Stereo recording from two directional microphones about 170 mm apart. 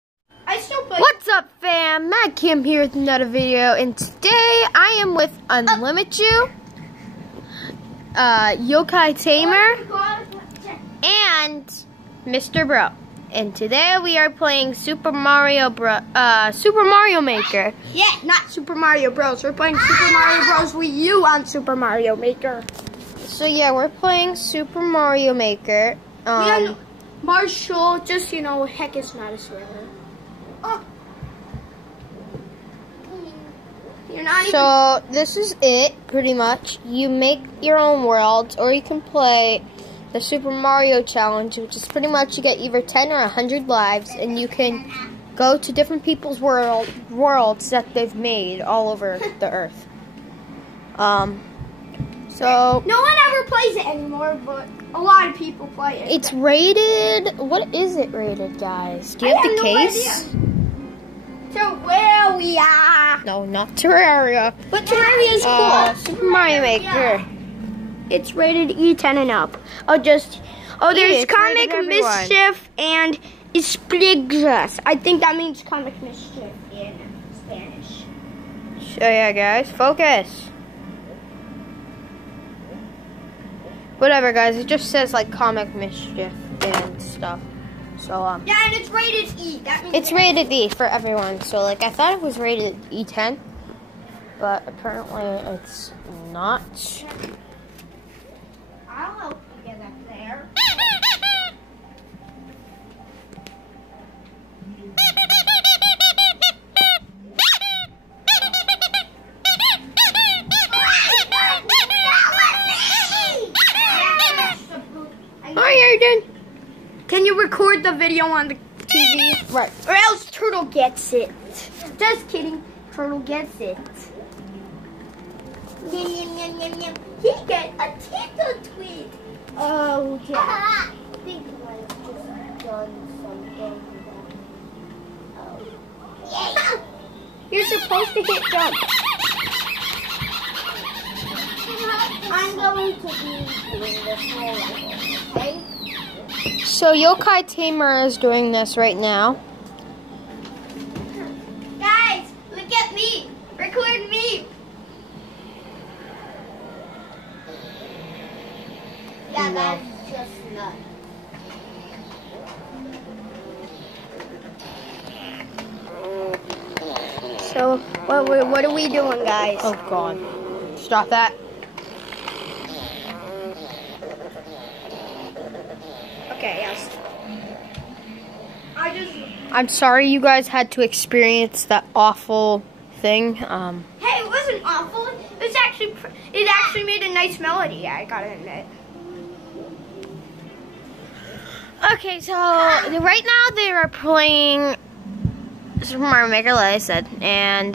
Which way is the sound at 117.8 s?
30° left (ahead or behind).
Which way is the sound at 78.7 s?
5° left (ahead or behind).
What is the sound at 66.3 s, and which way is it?
A woman's voice, centre (ahead or behind).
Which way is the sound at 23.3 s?
20° left (ahead or behind).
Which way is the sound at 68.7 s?
5° left (ahead or behind).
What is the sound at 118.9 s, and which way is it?
Squeak, 45° left (ahead or behind).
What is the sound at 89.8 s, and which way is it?
Speech, 40° left (ahead or behind).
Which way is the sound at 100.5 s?
10° left (ahead or behind).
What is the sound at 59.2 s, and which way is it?
A woman's voice, 45° left (ahead or behind).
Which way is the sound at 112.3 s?
15° left (ahead or behind).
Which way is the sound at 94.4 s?
25° left (ahead or behind).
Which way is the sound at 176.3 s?
Centre (ahead or behind).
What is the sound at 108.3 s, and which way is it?
Squeak, 15° left (ahead or behind).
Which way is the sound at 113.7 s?
15° left (ahead or behind).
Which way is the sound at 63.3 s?
50° left (ahead or behind).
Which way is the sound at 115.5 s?
20° left (ahead or behind).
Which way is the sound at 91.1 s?
35° left (ahead or behind).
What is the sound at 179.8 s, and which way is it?
A child's voice, 10° left (ahead or behind).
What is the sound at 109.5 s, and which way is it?
Squeak, 30° left (ahead or behind).